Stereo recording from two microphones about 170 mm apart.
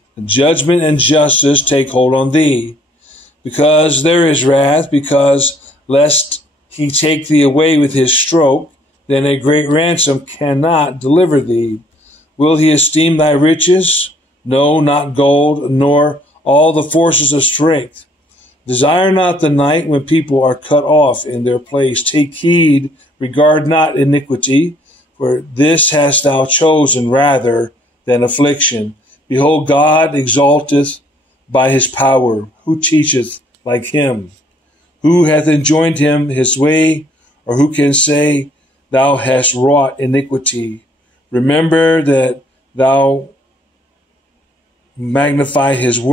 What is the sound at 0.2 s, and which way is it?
Speech, 30° left (ahead or behind).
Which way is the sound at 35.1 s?
10° left (ahead or behind).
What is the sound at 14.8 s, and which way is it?
Speech, 35° left (ahead or behind).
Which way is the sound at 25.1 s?
30° left (ahead or behind).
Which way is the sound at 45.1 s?
10° left (ahead or behind).